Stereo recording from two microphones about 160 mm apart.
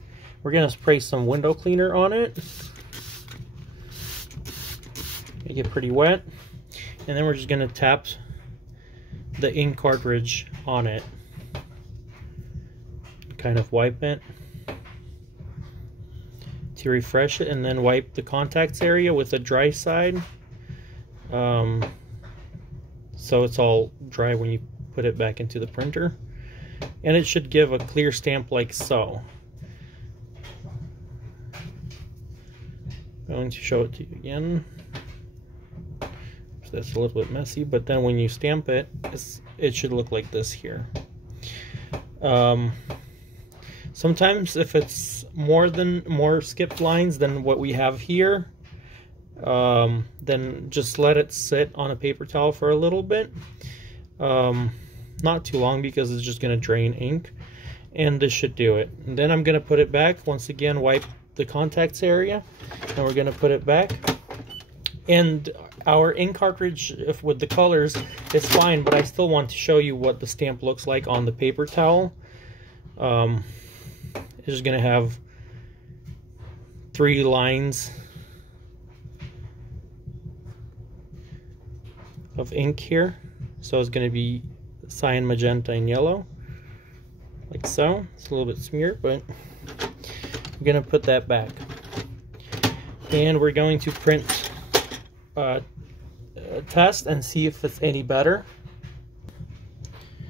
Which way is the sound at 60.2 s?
55° right (ahead or behind).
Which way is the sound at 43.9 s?
55° right (ahead or behind).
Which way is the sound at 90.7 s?
65° right (ahead or behind).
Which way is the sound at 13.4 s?
55° right (ahead or behind).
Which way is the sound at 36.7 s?
55° right (ahead or behind).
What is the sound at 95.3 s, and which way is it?
Speech, 55° right (ahead or behind).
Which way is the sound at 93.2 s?
55° right (ahead or behind).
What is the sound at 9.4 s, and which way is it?
Speech, 55° right (ahead or behind).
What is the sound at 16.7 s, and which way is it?
Speech, 55° right (ahead or behind).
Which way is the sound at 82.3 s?
50° right (ahead or behind).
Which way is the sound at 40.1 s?
50° right (ahead or behind).